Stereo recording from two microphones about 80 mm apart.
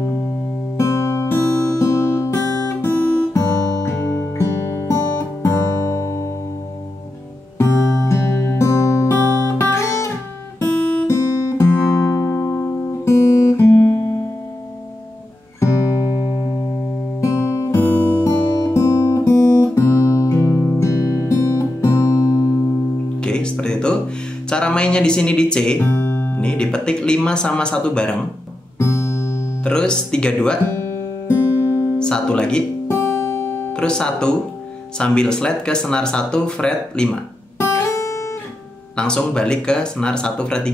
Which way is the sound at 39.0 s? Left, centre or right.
Centre.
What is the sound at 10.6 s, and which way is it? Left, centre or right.
Guitar, centre.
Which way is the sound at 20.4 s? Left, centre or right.
Left.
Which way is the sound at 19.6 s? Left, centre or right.
Left.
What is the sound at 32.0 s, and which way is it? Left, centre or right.
Speech, centre.